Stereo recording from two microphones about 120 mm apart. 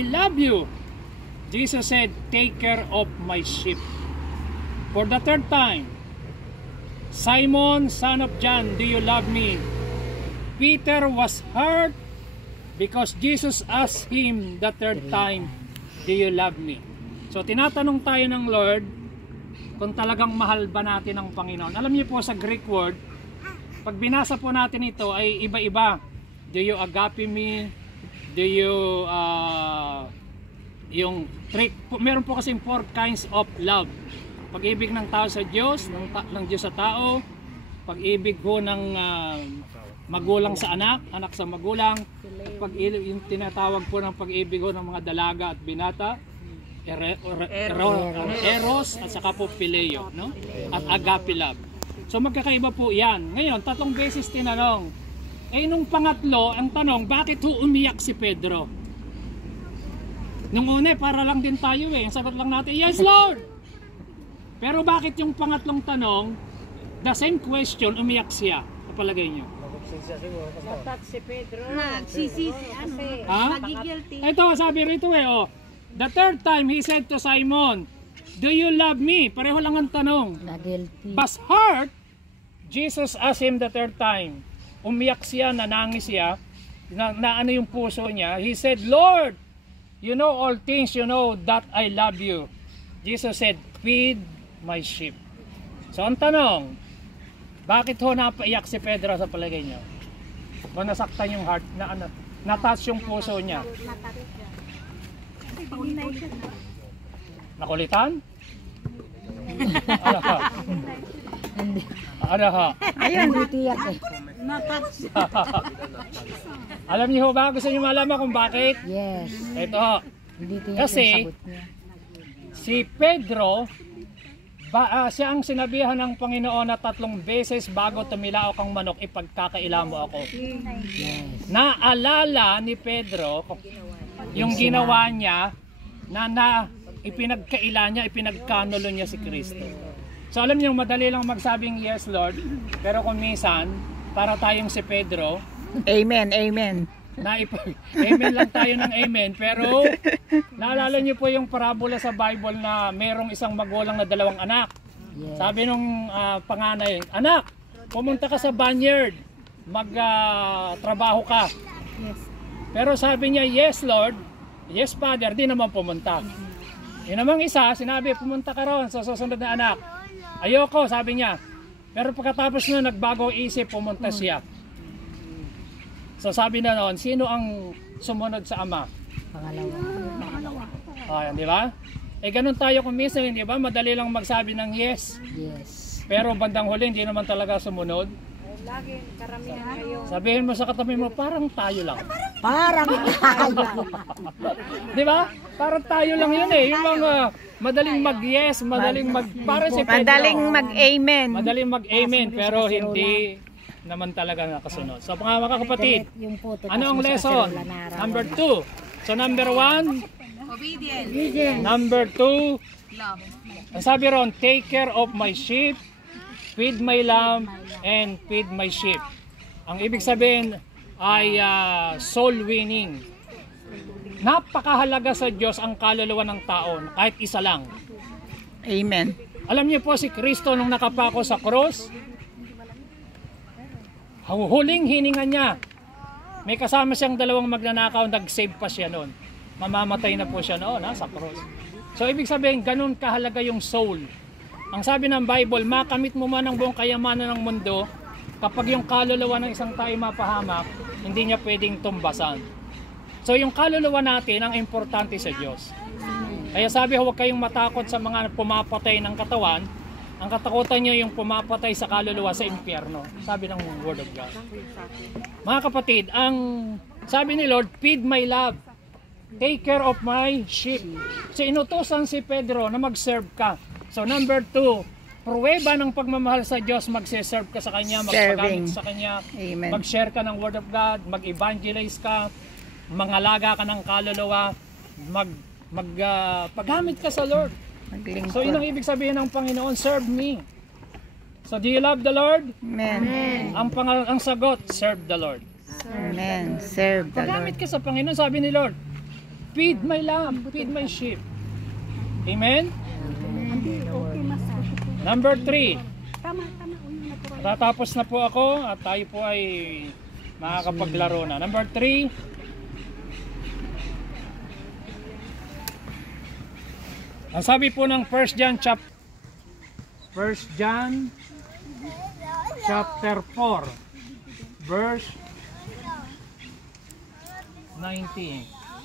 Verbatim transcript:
I love you. Jesus said, take care of my sheep. For the third time, Simon, son of John, do you love me? Peter was hurt because Jesus asked him the third time, do you love me? So tinatanong tayo ng Lord kung talagang mahal ba natin ang Panginoon. Alam niyo po sa Greek word, pag binasa po natin ito ay iba-iba. Do you agape me? Do you uh, yung trick? Meron po kasing four kinds of love. Pag-ibig ng tao sa Diyos, ng, ng Diyos sa tao, pag-ibig po ng uh, magulang sa anak, anak sa magulang, pag-ibig yung tinatawag po ng pag-ibig ng mga dalaga at binata, ere, ere, ere, eros at saka po phileo, no? At agape love. So magkakaiba po yan. Ngayon, tatlong beses tinanong. Eh nung pangatlo, ang tanong, bakit ho umiyak si Pedro? Nung una, para lang din tayo eh. Ang sagot lang natin, yes Lord! Pero bakit yung pangatlong tanong, the same question, umiyak siya? Kapalagay nyo. Natat si Pedro. Nagsisisi. Ha? Magigilty. Ito, sabi rito eh, oh. The third time, he said to Simon, do you love me? Pareho lang ang tanong. But heart, Jesus asked him the third time. Umiyak siya, nanangis siya, na, na ano yung puso niya. He said, Lord, you know all things, you know that I love you. Jesus said, feed my sheep. So ang tanong, bakit ho napaiyak si Pedro sa palagay niyo? Ba nasaktan yung heart, na, na, natouch yung puso niya? Nakulitan? Ano ha? Ano ha? Ayun, natiyak eh. Alam niyo ba? Gusto niyo malaman kung bakit? Yes. Ito ho. Kasi si Pedro, ba, uh, siya ang sinabihan ng Panginoon na tatlong beses bago tumilaok ang manok, ipagkakaila mo ako. Yes. Naalala ni Pedro yung ginawa niya na, na ipinagkaila niya, ipinagkanulo niya si Kristo. So alam niyo, madali lang magsabing yes Lord, pero kung minsan, para tayong si Pedro, amen, amen. Na amen lang tayo ng amen, pero naalala niyo po yung parabola sa Bible na merong isang magulang na dalawang anak. Yes. Sabi nung uh, panganay, anak, pumunta ka sa vineyard, mag-trabaho uh, ka. Yes. Pero sabi niya, yes Lord, yes Father, di naman pumunta. Yun namang isa, sinabi, pumunta ka ron sa susunod na anak. Ayoko, sabi niya. Pero pagkatapos na nagbago isip, pumunta siya. So sabi na noon, sino ang sumunod sa Ama? Pangalawa. Pangalawa. Ayan, di ba? Eh ganun tayo kung minsan, di ba? Madali lang magsabi ng yes. Yes. Pero bandang huli, hindi naman talaga sumunod. Lagi, karamihan kayo. Sabihin mo sa katabi mo, parang tayo lang. Parang tayo lang. Di ba? Parang tayo lang yun eh. Yung mga madaling mag-yes, madaling mag... Parang si Pedro. Madaling mag-amen. Madaling mag-amen, pero hindi naman talaga nakasunod. So mga mga kapatid, ano ang lesson? Number two. So number one, obedience. Number two, love. Ang sabi ron, take care of my sheep, feed my lamb, and feed my sheep. Ang ibig sabihin ay uh, soul winning. Napakahalaga sa Diyos ang kaluluwa ng tao, kahit isa lang. Amen. Alam niyo po si Kristo nung nakapako sa cross, huling hininga niya, may kasama siyang dalawang magnanakaw, nag-save pa siya noon. Mamamatay na po siya noon ha, sa cross. So ibig sabihin, ganun kahalaga yung soul. Ang sabi ng Bible, makamit mo man ang buong kayamanan ng mundo, kapag yung kaluluwa ng isang tao mapahamak, hindi niya pwedeng tumbasan. So yung kaluluwa natin ang importante sa Diyos. Kaya sabi, huwag kayong matakot sa mga pumapatay ng katawan. Ang katakutan nyo yung pumapatay sa kaluluwa sa impyerno. Sabi ng Word of God. Mga kapatid, ang sabi ni Lord, feed my love. Take care of my sheep. So inutusan si Pedro na mag-serve ka. So number two, pruweba ng pagmamahal sa Diyos, mag-serve ka sa Kanya, magpagamit sa Kanya, mag-share ka ng Word of God, mag-evangelize ka, mangalaga ka ng kaluluwa, mag, mag, uh, paggamit ka sa Lord. So yun ang ibig sabihin ng Panginoon, serve me. So do you love the Lord? Amen. Ang, pangal ang sagot, serve the Lord. Amen. Serve the Lord. Paggamit ka sa Panginoon, sabi ni Lord, feed my lamb, feed my sheep. Amen? Number three. Tatapos na po ako at tayo po ay makakapaglaro na. Number three. Ang sabi po ng First John chapter First John chapter four verse nineteen.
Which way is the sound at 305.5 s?
25° left (ahead or behind).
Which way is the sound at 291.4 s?
30° left (ahead or behind).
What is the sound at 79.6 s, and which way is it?
Speech, 50° left (ahead or behind).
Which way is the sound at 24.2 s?
45° left (ahead or behind).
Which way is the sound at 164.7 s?
35° left (ahead or behind).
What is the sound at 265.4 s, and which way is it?
Speech, 35° left (ahead or behind).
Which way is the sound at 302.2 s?
30° left (ahead or behind).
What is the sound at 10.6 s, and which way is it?
Speech, 35° left (ahead or behind).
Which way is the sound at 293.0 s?
25° left (ahead or behind).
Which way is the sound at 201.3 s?
35° left (ahead or behind).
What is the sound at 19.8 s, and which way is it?
Speech, 45° left (ahead or behind).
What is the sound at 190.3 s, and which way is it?
A man's voice, 35° left (ahead or behind).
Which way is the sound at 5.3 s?
40° left (ahead or behind).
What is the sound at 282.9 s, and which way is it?
Speech, 35° left (ahead or behind).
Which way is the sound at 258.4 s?
30° left (ahead or behind).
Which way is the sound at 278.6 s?
40° left (ahead or behind).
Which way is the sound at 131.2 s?
30° left (ahead or behind).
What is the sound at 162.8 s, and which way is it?
Speech, 35° left (ahead or behind).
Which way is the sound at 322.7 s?
10° left (ahead or behind).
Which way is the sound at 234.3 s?
30° left (ahead or behind).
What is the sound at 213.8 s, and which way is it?
Speech, 25° left (ahead or behind).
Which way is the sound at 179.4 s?
20° left (ahead or behind).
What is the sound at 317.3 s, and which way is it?
Speech, 40° left (ahead or behind).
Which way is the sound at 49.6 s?
35° left (ahead or behind).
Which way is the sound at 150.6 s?
30° left (ahead or behind).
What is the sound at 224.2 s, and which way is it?
Speech, 30° left (ahead or behind).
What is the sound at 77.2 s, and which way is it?
Speech, 50° left (ahead or behind).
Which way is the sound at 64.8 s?
50° left (ahead or behind).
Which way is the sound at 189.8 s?
25° left (ahead or behind).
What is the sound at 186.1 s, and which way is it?
Speech, 35° left (ahead or behind).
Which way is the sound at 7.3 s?
40° left (ahead or behind).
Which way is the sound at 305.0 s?
25° left (ahead or behind).